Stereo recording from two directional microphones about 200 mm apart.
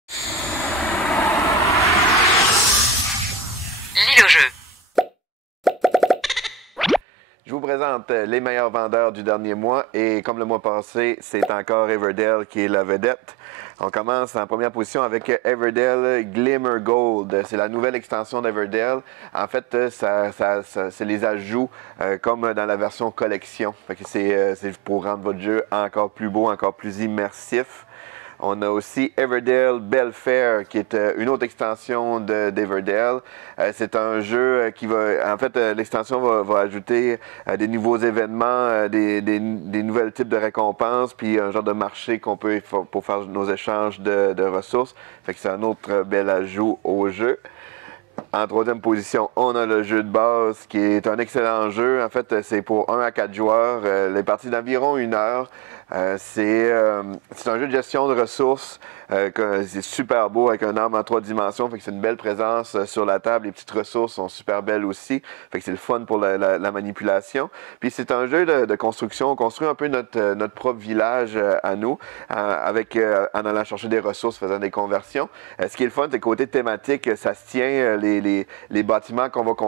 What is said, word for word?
Lis le jeu. Je vous présente les meilleurs vendeurs du dernier mois et comme le mois passé, c'est encore Everdell qui est la vedette. On commence en première position avec Everdell Glimmer Gold. C'est la nouvelle extension d'Everdell. En fait, ça, ça, ça, c'est les ajouts euh, comme dans la version collection. C'est euh, pour rendre votre jeu encore plus beau, encore plus immersif. On a aussi Everdell Belfair, qui est une autre extension d'Everdell. Euh, c'est un jeu qui va... En fait, euh, l'extension va, va ajouter euh, des nouveaux événements, euh, des, des, des nouveaux types de récompenses, puis un genre de marché qu'on peut pour faire nos échanges de, de ressources. Fait que c'est un autre bel ajout au jeu. En troisième position, on a le jeu de base qui est un excellent jeu. En fait, c'est pour un à quatre joueurs. Euh, les parties d'environ une heure. Euh, c'est euh, un jeu de gestion de ressources. Euh, c'est super beau avec un arbre en trois dimensions. Fait que c'est une belle présence euh, sur la table. Les petites ressources sont super belles aussi. Fait que c'est le fun pour la, la, la manipulation. Puis c'est un jeu de, de construction. On construit un peu notre, euh, notre propre village euh, à nous, euh, avec, euh, en allant chercher des ressources, faisant des conversions. Euh, ce qui est le fun, c'est côté thématique, ça se tient. Euh, les, les, les bâtiments qu'on va construire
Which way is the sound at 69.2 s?
30° right (ahead or behind).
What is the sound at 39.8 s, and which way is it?
Speech, 15° right (ahead or behind).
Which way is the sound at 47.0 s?
15° right (ahead or behind).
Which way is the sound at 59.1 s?
15° right (ahead or behind).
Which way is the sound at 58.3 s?
25° right (ahead or behind).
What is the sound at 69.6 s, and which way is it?
Speech, 15° right (ahead or behind).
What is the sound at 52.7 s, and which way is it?
Speech, 25° right (ahead or behind).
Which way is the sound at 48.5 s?
20° right (ahead or behind).